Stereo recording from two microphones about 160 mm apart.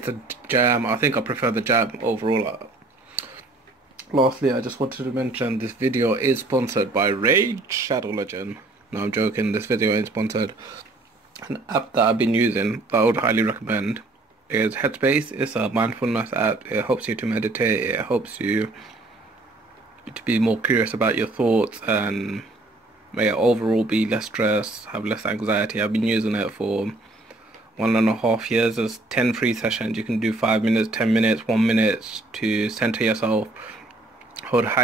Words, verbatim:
The jam, I think I prefer the jam overall. Lastly, I just wanted to mention this video is sponsored by Raid Shadow Legend. No, I'm joking, this video ain't sponsored. An app that I've been using that I would highly recommend is Headspace. It's a mindfulness app. It helps you to meditate. It helps you to be more curious about your thoughts and may overall be less stressed, have less anxiety. I've been using it for one and a half years. There's ten free sessions. You can do five minutes, ten minutes, one minute to center yourself. I would highly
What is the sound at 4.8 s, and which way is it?
Speech, 20° right (ahead or behind).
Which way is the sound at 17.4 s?
10° right (ahead or behind).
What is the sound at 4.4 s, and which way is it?
Speech, 10° right (ahead or behind).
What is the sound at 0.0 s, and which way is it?
Speech, 15° right (ahead or behind).